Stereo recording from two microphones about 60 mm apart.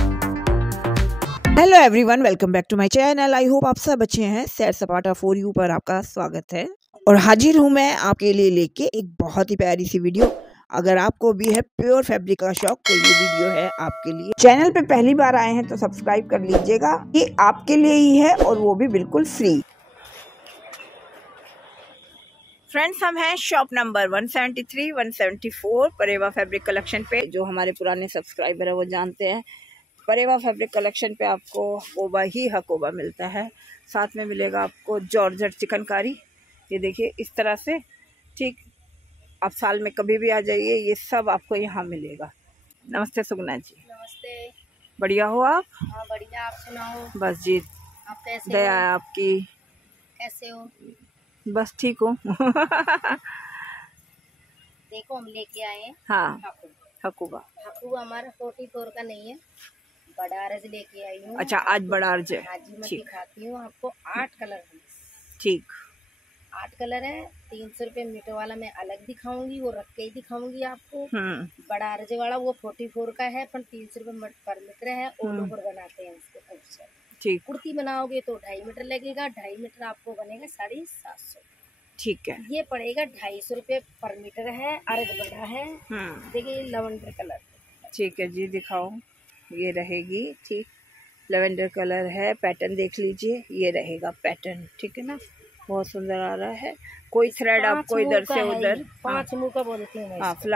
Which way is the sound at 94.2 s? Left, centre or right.
Centre.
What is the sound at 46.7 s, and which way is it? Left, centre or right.
Speech, centre.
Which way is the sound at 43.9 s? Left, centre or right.
Centre.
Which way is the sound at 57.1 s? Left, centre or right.
Centre.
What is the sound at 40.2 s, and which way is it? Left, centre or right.
Speech, right.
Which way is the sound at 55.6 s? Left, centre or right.
Centre.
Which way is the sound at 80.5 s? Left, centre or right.
Centre.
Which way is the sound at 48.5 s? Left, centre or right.
Right.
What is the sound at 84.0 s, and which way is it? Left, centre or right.
A woman's voice, centre.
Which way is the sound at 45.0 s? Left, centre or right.
Right.